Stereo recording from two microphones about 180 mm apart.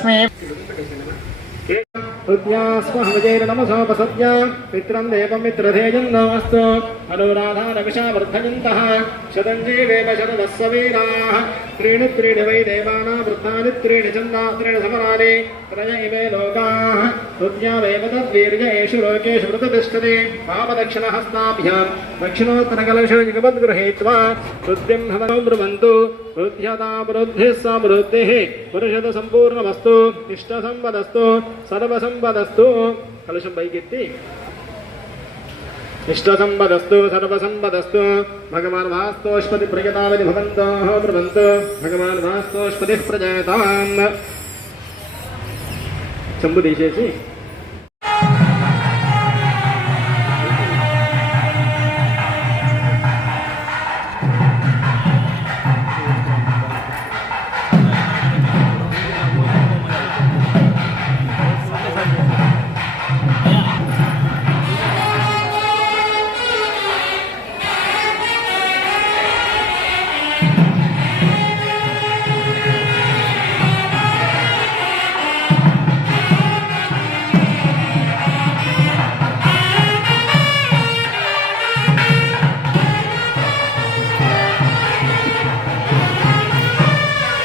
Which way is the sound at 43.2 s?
5° right (ahead or behind).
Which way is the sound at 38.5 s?
10° right (ahead or behind).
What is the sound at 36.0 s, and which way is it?
A man's voice, 30° right (ahead or behind).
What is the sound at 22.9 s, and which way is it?
A man's voice, 15° right (ahead or behind).